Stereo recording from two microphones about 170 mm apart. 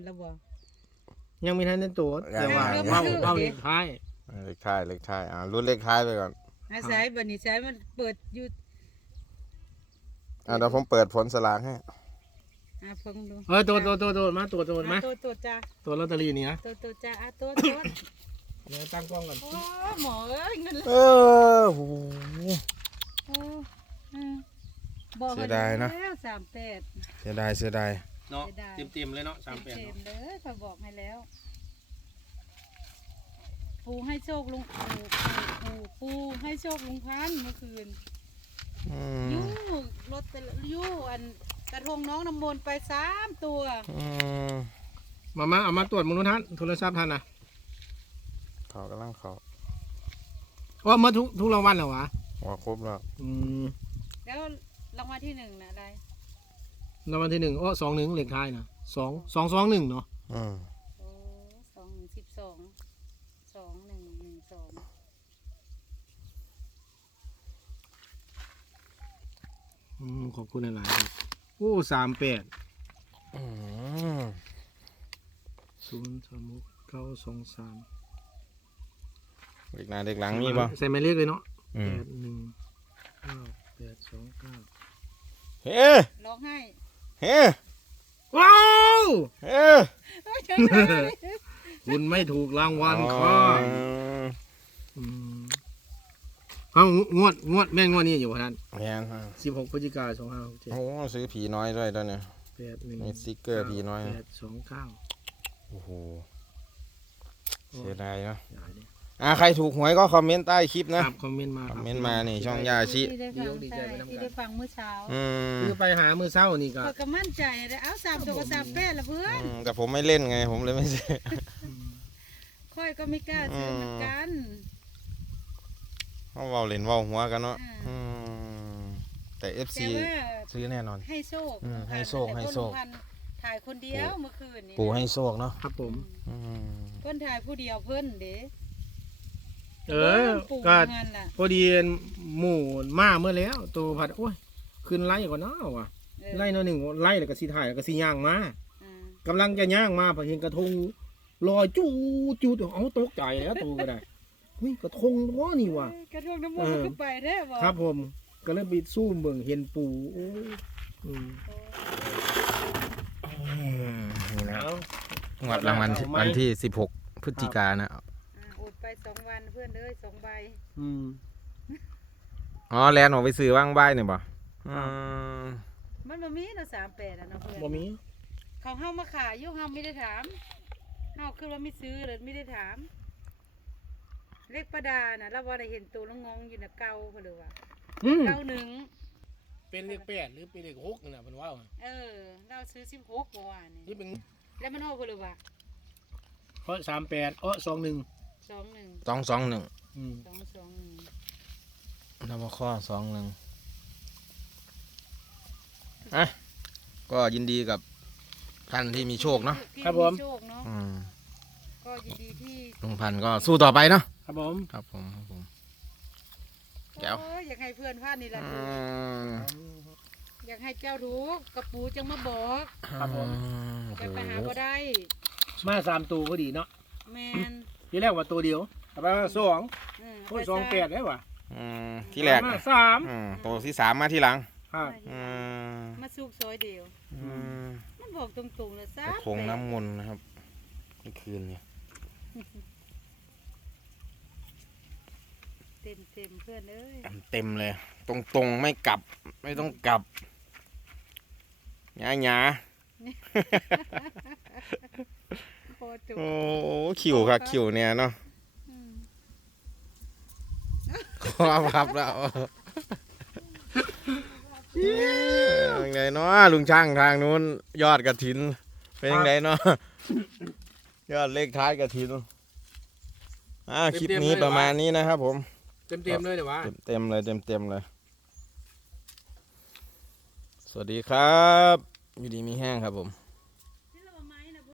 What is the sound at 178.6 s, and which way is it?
Speech, 55° left (ahead or behind).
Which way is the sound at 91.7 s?
65° left (ahead or behind).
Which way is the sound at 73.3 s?
5° left (ahead or behind).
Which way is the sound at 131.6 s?
15° left (ahead or behind).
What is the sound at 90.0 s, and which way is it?
Speech, 70° left (ahead or behind).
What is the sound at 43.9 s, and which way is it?
Speech, 10° left (ahead or behind).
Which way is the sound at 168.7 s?
80° left.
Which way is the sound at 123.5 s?
5° left (ahead or behind).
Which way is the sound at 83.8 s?
5° left (ahead or behind).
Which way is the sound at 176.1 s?
60° left (ahead or behind).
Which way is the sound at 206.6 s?
5° right (ahead or behind).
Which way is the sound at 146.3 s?
45° left (ahead or behind).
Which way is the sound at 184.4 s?
80° left.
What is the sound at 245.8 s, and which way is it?
Speech, 60° left (ahead or behind).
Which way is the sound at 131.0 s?
65° left (ahead or behind).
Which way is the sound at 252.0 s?
Centre (ahead or behind).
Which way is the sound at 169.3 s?
75° left (ahead or behind).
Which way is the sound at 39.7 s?
80° left.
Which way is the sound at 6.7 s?
75° left (ahead or behind).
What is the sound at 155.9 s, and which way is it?
Speech, 60° left (ahead or behind).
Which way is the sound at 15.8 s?
10° left (ahead or behind).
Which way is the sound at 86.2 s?
70° left (ahead or behind).